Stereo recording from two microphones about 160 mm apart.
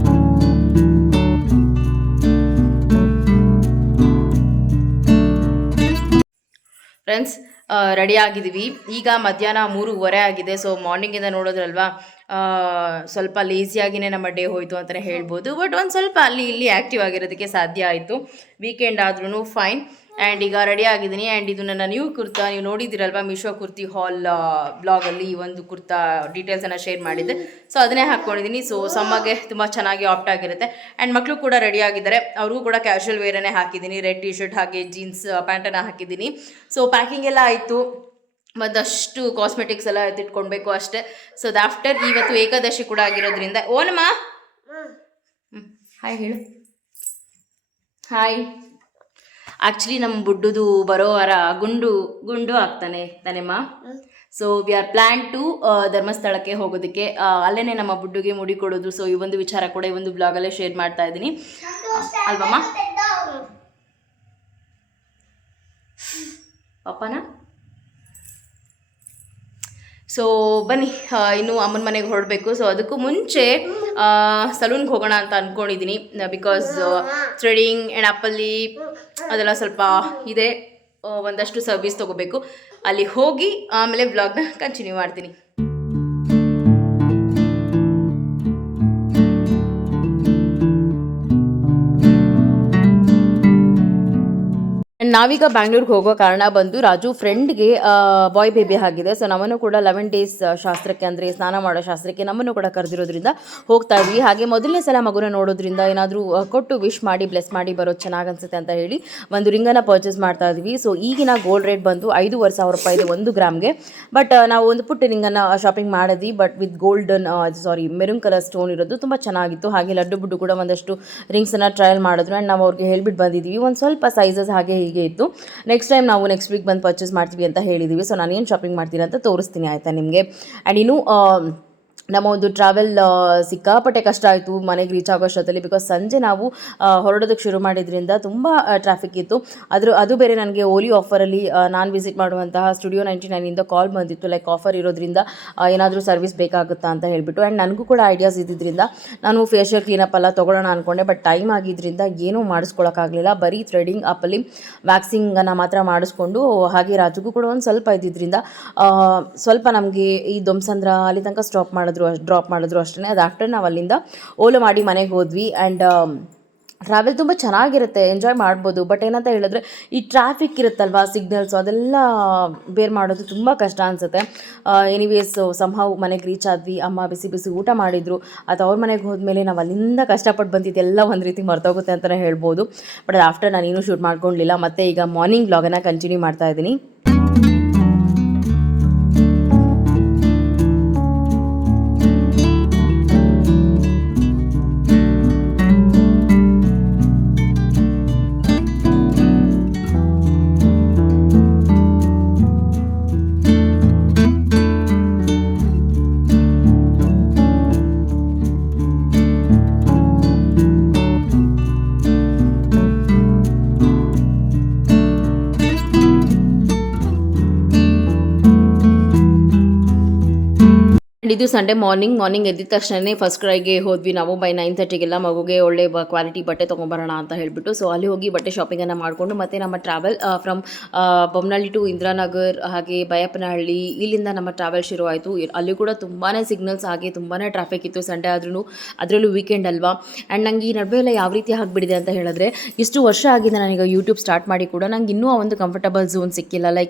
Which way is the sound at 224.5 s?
Centre (ahead or behind).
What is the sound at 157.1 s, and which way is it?
A woman's voice, 20° right (ahead or behind).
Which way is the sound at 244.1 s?
5° left (ahead or behind).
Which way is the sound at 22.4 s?
Centre (ahead or behind).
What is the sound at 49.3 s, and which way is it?
Speech, 5° right (ahead or behind).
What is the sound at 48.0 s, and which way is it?
A woman's voice, 20° right (ahead or behind).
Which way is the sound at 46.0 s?
20° right (ahead or behind).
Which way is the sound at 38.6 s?
Centre (ahead or behind).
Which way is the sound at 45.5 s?
10° right (ahead or behind).